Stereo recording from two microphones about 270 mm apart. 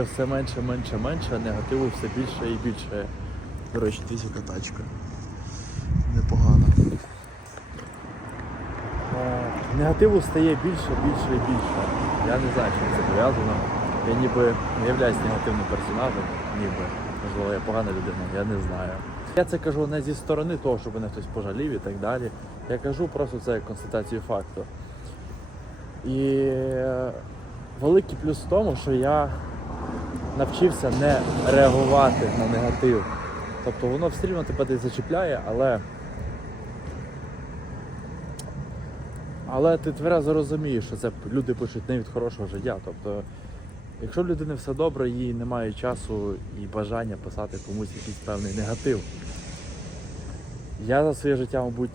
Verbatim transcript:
Все менше, менше, менше, негативу все більше і більше. До речі, дивіться, яка тачка. Непогано. Негативу стає більше, більше і більше. Я не знаю, чим це пов'язано. Я ніби не являюсь негативним персонажем, ніби. Можливо, я погана людина, я не знаю. Я це кажу не зі сторони того, щоб мене хтось пожалів і так далі. Я кажу просто це як констатацію факту. І великий плюс в тому, що я навчився не реагувати на негатив. Тобто воно все рівно тебе десь зачіпляє, але але ти тверезо розумієш, що це люди пишуть не від хорошого життя. Тобто, якщо в людини все добре, їй немає часу і бажання писати комусь якийсь певний негатив. Я за своє життя, мабуть,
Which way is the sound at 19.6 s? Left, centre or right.
Centre.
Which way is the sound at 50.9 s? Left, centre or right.
Centre.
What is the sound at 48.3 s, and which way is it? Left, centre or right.
Speech, centre.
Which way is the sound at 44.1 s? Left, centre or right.
Centre.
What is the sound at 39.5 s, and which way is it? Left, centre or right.
Speech, centre.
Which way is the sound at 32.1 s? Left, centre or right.
Right.